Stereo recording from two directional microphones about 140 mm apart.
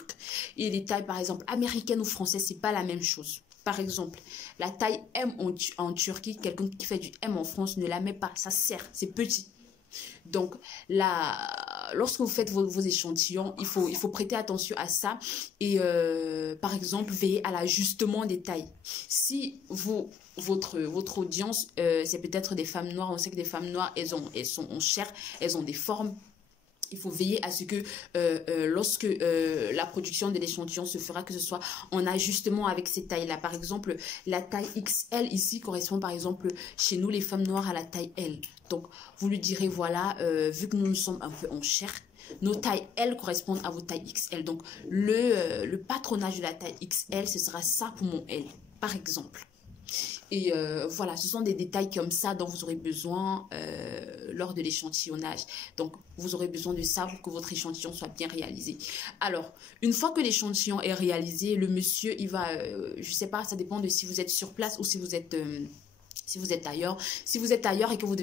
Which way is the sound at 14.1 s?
15° right (ahead or behind).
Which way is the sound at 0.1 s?
15° right (ahead or behind).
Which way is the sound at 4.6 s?
20° right (ahead or behind).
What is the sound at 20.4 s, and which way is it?
Speech, 15° right (ahead or behind).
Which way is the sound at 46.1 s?
15° right (ahead or behind).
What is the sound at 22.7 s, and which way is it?
A woman's voice, 15° right (ahead or behind).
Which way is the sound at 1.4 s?
10° right (ahead or behind).